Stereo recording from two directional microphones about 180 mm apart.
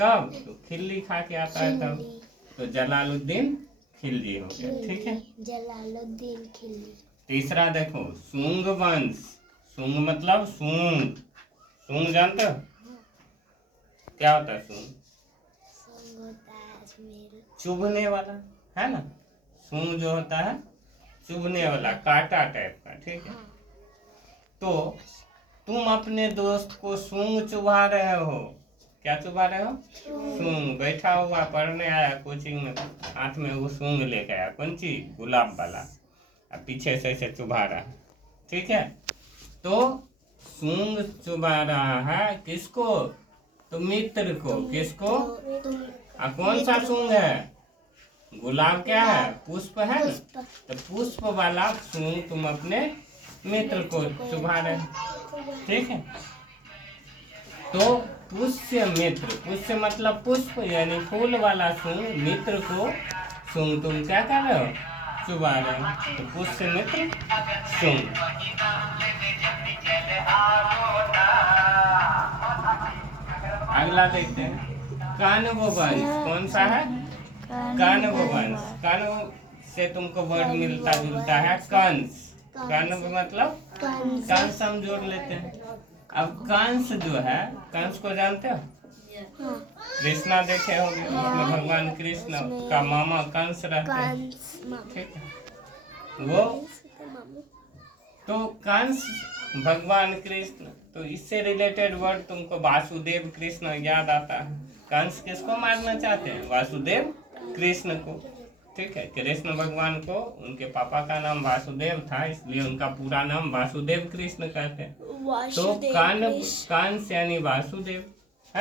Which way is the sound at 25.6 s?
40° right (ahead or behind).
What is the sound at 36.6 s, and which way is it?
Speech, 40° right (ahead or behind).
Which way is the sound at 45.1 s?
30° right (ahead or behind).